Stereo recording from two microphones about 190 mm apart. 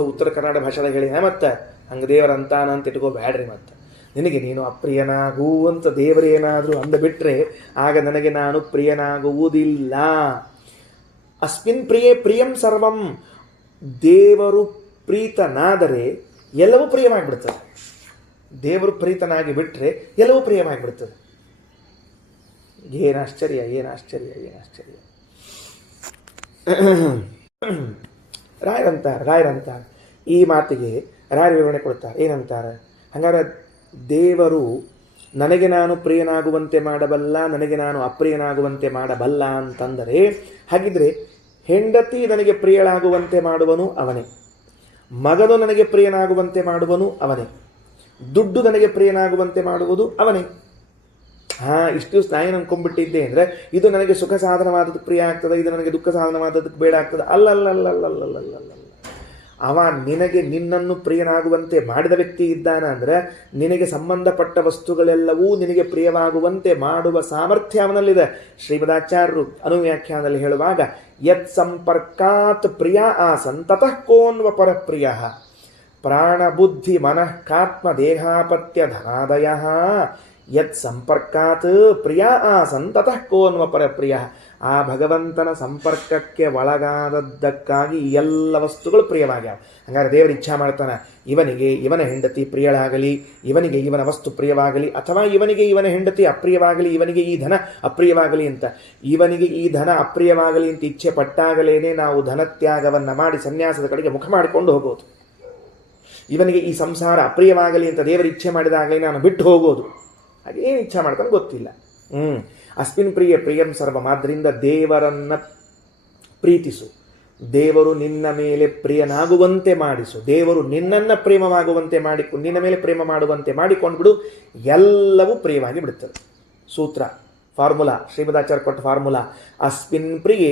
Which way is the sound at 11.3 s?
35° left (ahead or behind).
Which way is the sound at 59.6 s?
30° left (ahead or behind).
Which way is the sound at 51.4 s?
35° left (ahead or behind).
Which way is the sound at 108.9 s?
30° left (ahead or behind).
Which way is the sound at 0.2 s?
35° left (ahead or behind).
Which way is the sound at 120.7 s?
35° left (ahead or behind).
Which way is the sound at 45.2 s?
30° left (ahead or behind).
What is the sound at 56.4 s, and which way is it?
Speech, 40° left (ahead or behind).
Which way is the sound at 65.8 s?
30° left (ahead or behind).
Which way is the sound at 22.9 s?
30° left (ahead or behind).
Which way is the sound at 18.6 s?
35° left (ahead or behind).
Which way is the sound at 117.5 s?
30° left (ahead or behind).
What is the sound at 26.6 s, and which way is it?
A man's voice, 30° left (ahead or behind).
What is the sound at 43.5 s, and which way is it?
Speech, 35° left (ahead or behind).